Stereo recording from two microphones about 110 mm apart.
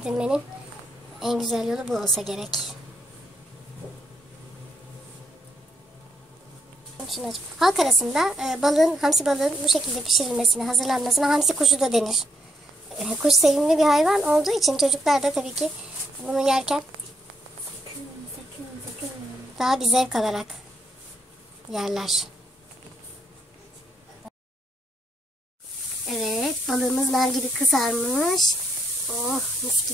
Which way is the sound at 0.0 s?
5° right (ahead or behind).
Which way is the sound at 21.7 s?
Centre (ahead or behind).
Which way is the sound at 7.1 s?
Centre (ahead or behind).